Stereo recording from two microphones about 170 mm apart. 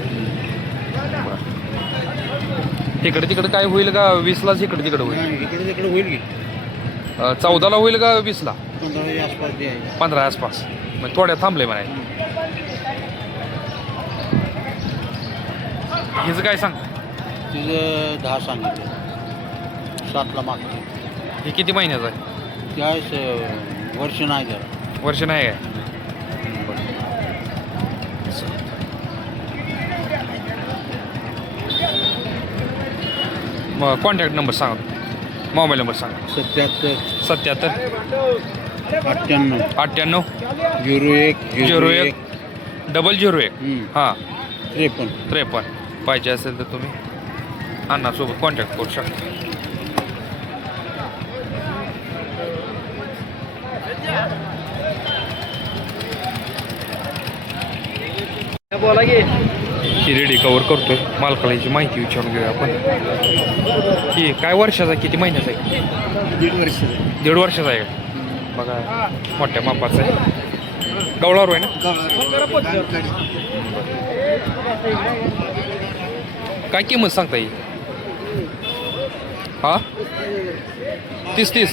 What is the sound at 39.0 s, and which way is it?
Speech, 75° right (ahead or behind).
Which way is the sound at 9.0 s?
90° right.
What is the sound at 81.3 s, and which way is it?
Speech, 25° right (ahead or behind).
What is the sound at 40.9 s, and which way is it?
Speech, 65° right (ahead or behind).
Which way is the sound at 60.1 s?
5° right (ahead or behind).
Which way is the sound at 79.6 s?
20° right (ahead or behind).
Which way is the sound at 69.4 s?
10° right (ahead or behind).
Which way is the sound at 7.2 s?
25° right (ahead or behind).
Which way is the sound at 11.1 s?
20° right (ahead or behind).